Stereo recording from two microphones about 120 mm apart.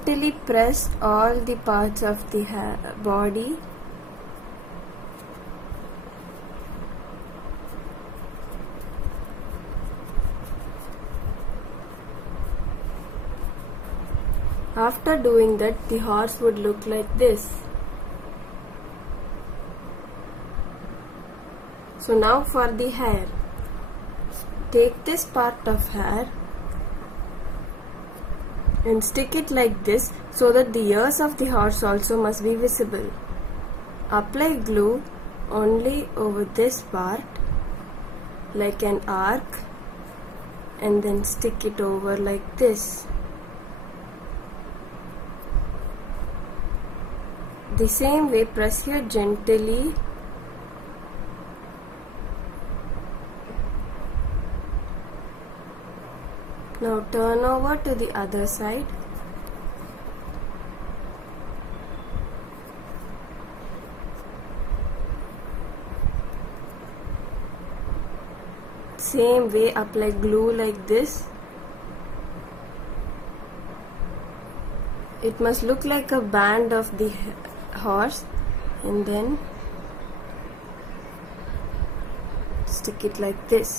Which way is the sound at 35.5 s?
25° right (ahead or behind).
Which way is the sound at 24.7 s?
25° right (ahead or behind).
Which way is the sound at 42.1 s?
25° right (ahead or behind).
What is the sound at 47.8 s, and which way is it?
A woman's voice, 20° right (ahead or behind).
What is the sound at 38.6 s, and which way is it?
A woman's voice, 25° right (ahead or behind).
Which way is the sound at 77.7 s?
25° right (ahead or behind).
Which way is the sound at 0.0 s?
25° right (ahead or behind).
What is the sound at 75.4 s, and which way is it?
A woman's voice, 25° right (ahead or behind).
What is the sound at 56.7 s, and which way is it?
A woman's voice, 20° right (ahead or behind).